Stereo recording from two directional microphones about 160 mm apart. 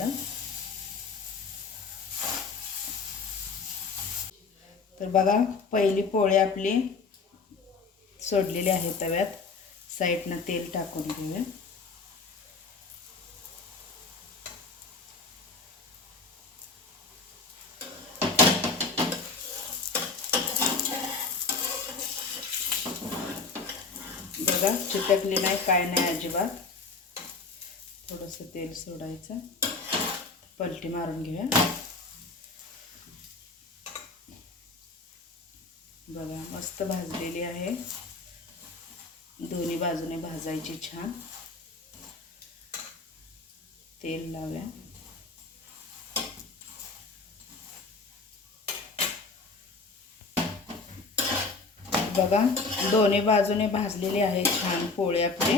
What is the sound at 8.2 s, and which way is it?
Speech, 45° left (ahead or behind).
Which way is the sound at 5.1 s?
55° left (ahead or behind).